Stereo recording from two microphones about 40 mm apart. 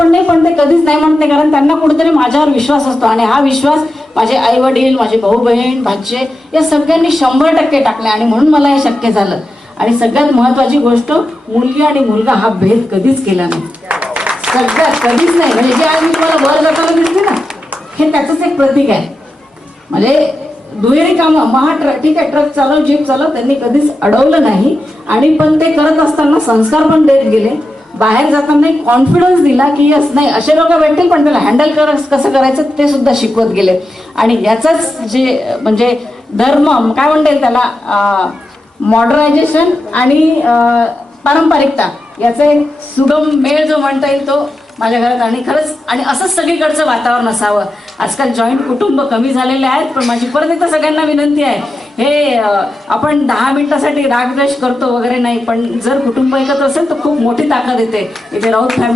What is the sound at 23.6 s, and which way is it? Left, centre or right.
A woman's voice, right.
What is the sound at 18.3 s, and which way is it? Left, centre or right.
A woman's voice, right.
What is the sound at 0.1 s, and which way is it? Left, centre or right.
A woman's voice, left.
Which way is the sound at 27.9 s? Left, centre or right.
Right.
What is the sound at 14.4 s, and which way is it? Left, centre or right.
A woman's voice, centre.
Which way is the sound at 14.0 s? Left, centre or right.
Right.